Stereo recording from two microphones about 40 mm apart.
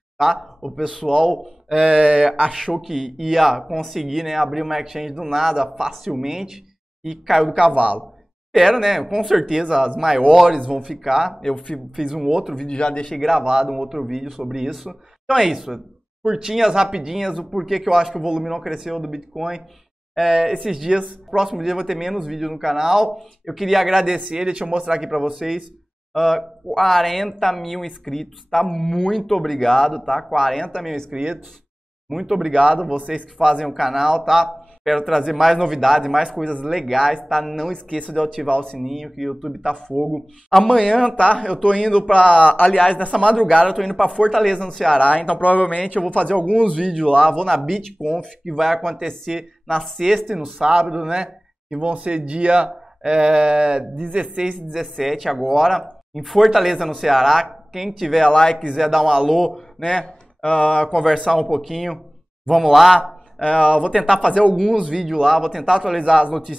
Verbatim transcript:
tá? O pessoal é, achou que ia conseguir, né, abrir uma exchange do nada facilmente e caiu do cavalo. Espero, né? Com certeza as maiores vão ficar. Eu fiz um outro vídeo, já deixei gravado um outro vídeo sobre isso. Então é isso. Curtinhas, rapidinhas, o porquê que eu acho que o volume não cresceu do Bitcoin. É, esses dias, próximo dia eu vou ter menos vídeo no canal. Eu queria agradecer, deixa eu mostrar aqui para vocês. Uh, quarenta mil inscritos, tá? Muito obrigado, tá? quarenta mil inscritos. Muito obrigado, vocês que fazem o canal, tá? Espero trazer mais novidades, mais coisas legais, tá? Não esqueça de ativar o sininho, que o YouTube tá fogo. Amanhã, tá? Eu tô indo pra... Aliás, nessa madrugada eu tô indo pra Fortaleza, no Ceará. Então, provavelmente, eu vou fazer alguns vídeos lá. Vou na BitConf, que vai acontecer na sexta e no sábado, né? Que vão ser dia é, dezesseis e dezessete agora. Em Fortaleza, no Ceará. Quem tiver lá e quiser dar um alô, né? Uh, conversar um pouquinho, vamos lá. Uh, vou tentar fazer alguns vídeos lá, vou tentar atualizar as notícias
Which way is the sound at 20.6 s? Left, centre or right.
Centre.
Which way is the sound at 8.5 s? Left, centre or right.
Centre.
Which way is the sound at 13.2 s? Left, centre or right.
Centre.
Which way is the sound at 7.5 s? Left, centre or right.
Right.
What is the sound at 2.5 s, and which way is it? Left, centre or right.
Speech, centre.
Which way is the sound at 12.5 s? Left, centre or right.
Left.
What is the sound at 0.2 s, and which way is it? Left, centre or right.
Speech, centre.